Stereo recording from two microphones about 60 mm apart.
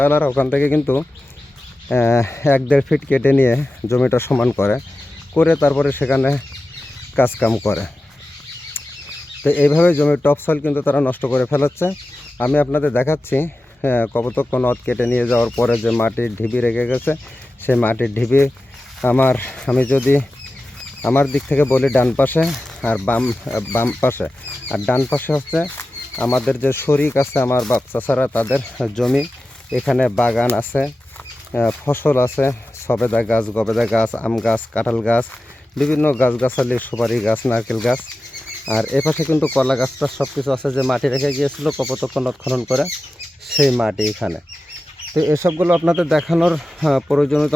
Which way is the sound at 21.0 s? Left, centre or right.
Left.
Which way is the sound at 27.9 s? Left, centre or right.
Left.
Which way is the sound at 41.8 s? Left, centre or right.
Centre.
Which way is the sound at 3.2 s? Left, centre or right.
Left.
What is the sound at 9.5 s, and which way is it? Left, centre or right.
Speech, left.